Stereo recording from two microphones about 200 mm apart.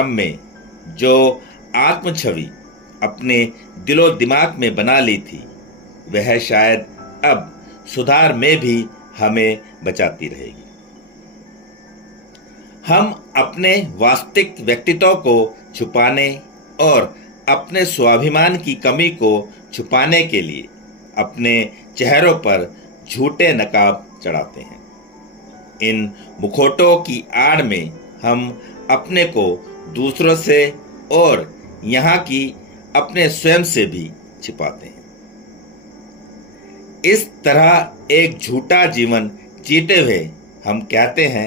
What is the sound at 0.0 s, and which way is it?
Speech, 55° left (ahead or behind).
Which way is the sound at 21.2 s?
55° left (ahead or behind).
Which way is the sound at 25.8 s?
55° left (ahead or behind).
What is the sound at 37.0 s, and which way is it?
Speech, 50° left (ahead or behind).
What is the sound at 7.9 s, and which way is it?
Speech, 55° left (ahead or behind).